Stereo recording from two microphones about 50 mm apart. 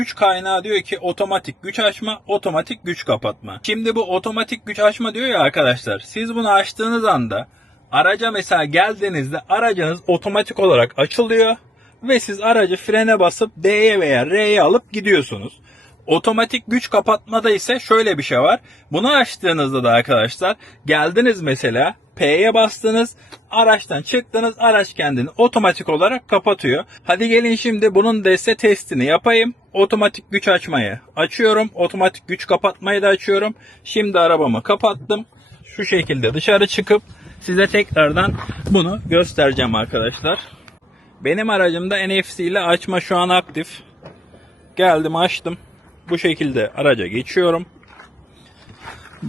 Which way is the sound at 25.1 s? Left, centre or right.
Centre.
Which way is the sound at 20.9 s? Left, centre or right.
Centre.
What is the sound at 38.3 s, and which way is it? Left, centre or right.
Speech, left.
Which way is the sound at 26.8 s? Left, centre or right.
Centre.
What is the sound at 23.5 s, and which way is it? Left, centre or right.
Speech, left.